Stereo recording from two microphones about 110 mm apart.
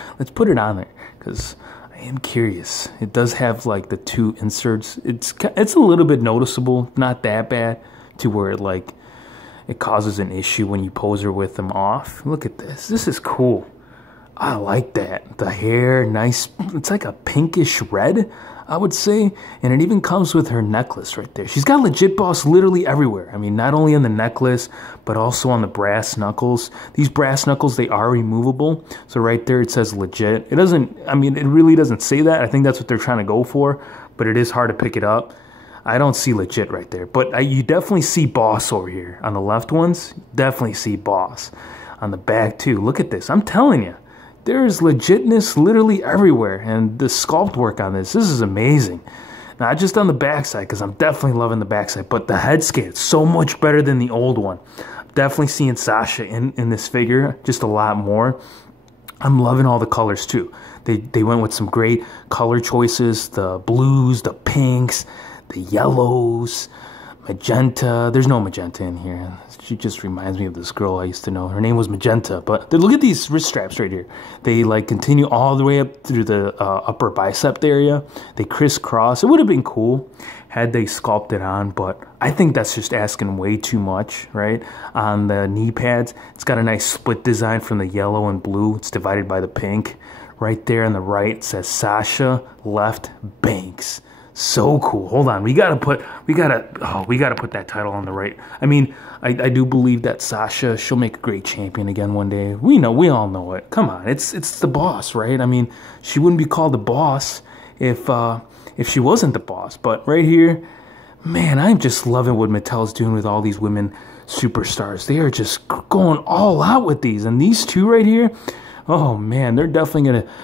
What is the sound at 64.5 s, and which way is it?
Speech, 30° left (ahead or behind).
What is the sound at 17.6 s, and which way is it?
Speech, 50° left (ahead or behind).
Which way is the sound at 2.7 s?
50° left (ahead or behind).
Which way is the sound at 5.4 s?
35° left (ahead or behind).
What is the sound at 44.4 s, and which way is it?
Speech, 35° left (ahead or behind).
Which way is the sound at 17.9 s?
25° left (ahead or behind).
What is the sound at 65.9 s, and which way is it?
Speech, 70° left (ahead or behind).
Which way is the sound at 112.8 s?
50° left (ahead or behind).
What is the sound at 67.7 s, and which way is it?
Speech, 45° left (ahead or behind).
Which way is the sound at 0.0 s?
50° left (ahead or behind).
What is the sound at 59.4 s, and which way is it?
Speech, 35° left (ahead or behind).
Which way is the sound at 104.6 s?
40° left (ahead or behind).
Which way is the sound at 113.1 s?
35° left (ahead or behind).